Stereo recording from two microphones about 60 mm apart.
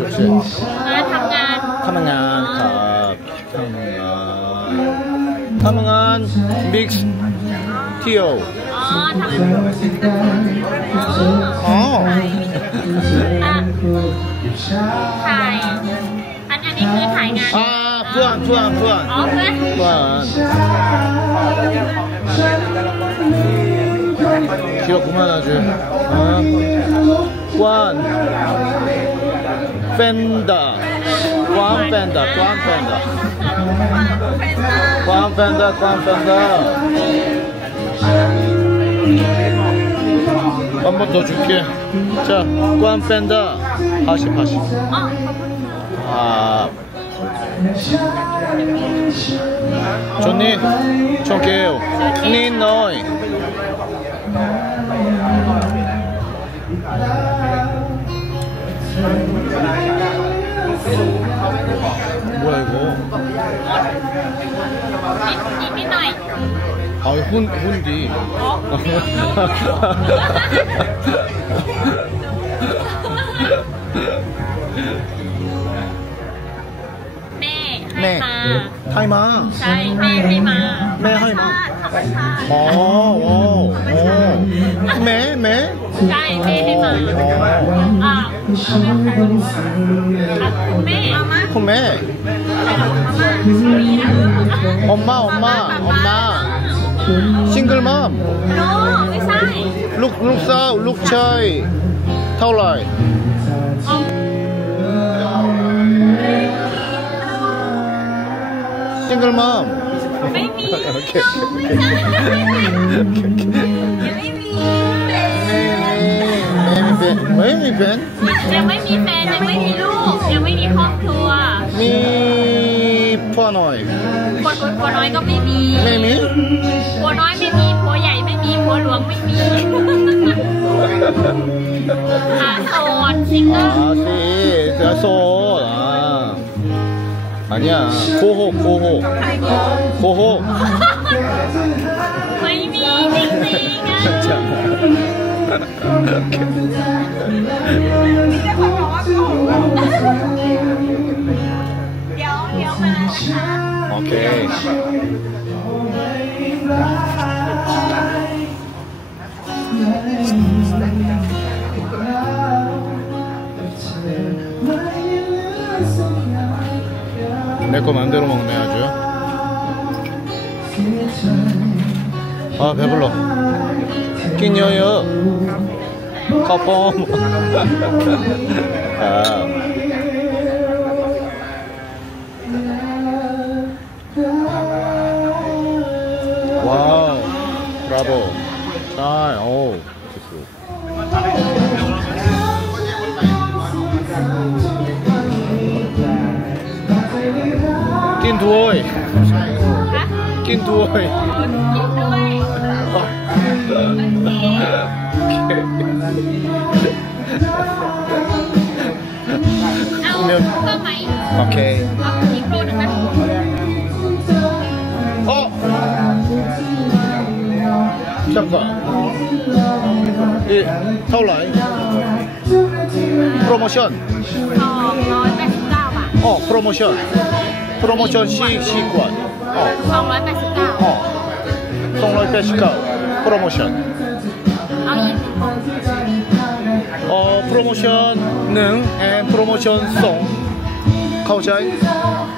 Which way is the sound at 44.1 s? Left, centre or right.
Centre.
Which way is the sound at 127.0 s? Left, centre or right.
Centre.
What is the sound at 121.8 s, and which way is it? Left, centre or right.
Mantra, left.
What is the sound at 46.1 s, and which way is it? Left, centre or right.
Speech, centre.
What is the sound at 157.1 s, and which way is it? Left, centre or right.
Music, centre.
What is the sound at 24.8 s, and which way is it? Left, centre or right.
A man's voice, left.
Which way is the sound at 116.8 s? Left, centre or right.
Left.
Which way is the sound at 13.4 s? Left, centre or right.
Centre.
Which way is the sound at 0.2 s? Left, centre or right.
Left.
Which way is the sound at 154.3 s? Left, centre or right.
Left.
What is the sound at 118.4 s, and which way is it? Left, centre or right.
Speech, centre.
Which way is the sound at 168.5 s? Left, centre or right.
Left.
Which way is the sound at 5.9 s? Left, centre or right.
Left.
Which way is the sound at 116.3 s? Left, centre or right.
Centre.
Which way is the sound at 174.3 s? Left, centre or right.
Centre.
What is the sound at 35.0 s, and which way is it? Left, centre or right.
A man's voice, centre.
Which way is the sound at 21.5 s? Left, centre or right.
Left.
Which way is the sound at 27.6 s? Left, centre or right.
Left.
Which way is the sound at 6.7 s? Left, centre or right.
Left.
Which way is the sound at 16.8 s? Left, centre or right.
Centre.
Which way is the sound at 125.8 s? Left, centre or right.
Left.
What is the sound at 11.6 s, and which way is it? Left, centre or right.
Speech, centre.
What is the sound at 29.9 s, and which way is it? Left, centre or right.
A man's voice, left.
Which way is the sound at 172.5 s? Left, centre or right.
Centre.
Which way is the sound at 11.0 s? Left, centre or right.
Centre.